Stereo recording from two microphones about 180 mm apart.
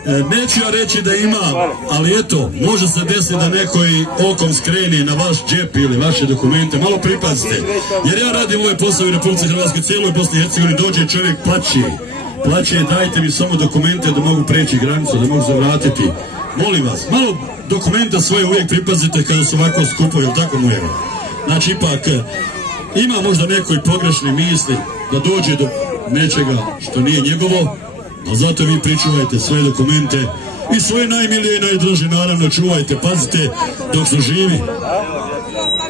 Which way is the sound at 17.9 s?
70° right (ahead or behind).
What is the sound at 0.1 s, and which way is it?
A man's voice, 70° right (ahead or behind).